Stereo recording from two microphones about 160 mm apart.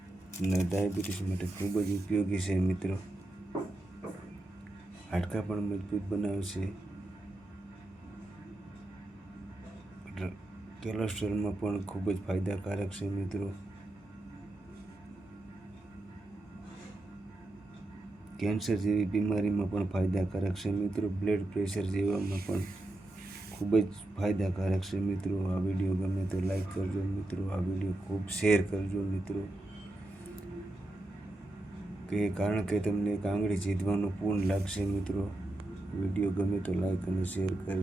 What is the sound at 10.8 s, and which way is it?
Speech, centre (ahead or behind).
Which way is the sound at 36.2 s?
10° left (ahead or behind).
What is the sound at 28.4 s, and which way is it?
Speech, 5° left (ahead or behind).